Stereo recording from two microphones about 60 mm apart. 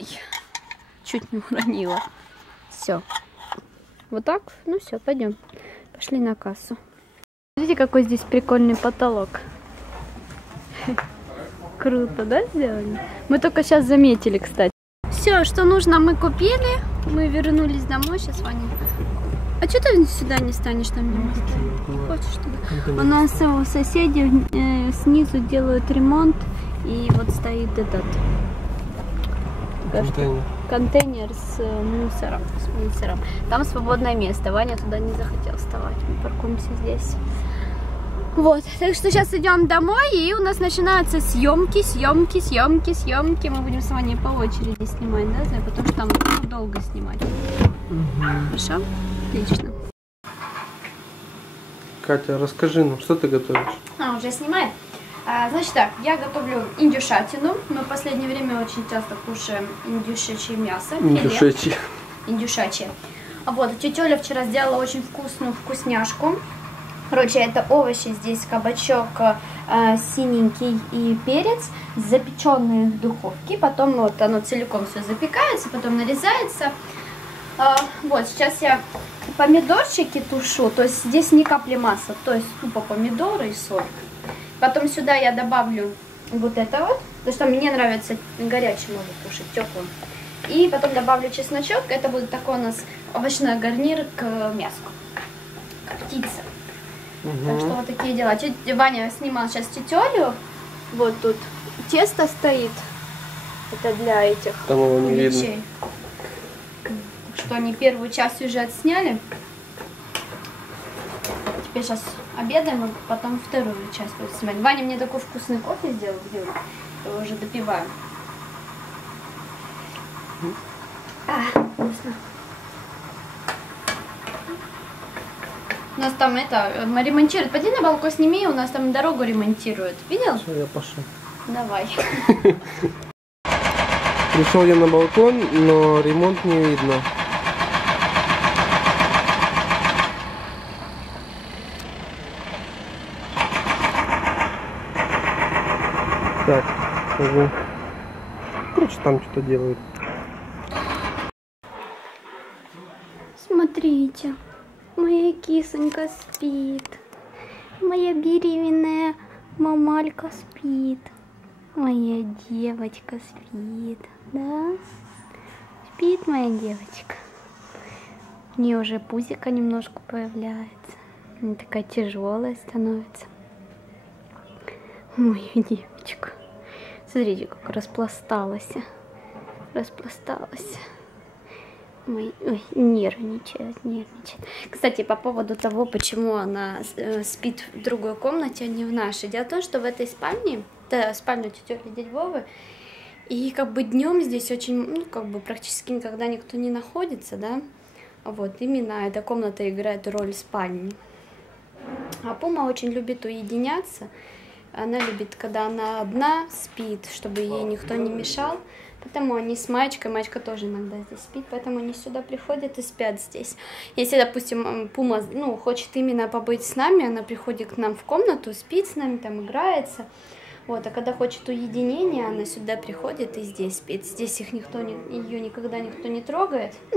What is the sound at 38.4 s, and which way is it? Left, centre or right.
A woman's voice, centre.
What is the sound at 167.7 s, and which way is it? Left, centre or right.
Music, centre.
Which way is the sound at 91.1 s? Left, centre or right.
Centre.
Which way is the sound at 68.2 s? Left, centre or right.
Centre.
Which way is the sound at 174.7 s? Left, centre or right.
Centre.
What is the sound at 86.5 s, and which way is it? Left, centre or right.
A woman's voice, right.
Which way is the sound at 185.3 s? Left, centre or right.
Right.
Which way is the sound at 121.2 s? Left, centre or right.
Centre.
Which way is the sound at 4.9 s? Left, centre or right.
Centre.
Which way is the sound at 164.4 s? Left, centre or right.
Centre.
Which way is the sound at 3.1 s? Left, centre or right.
Left.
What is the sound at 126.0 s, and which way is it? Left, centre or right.
A woman's voice, centre.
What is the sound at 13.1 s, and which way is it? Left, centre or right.
A woman's voice, centre.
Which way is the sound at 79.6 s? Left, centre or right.
Left.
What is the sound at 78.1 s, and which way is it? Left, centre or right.
A woman's voice, left.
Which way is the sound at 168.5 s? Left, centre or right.
Centre.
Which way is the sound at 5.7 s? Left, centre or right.
Right.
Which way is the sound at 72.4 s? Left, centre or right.
Right.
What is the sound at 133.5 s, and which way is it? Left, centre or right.
Machine gun, centre.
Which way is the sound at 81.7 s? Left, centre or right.
Left.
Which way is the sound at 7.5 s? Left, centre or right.
Centre.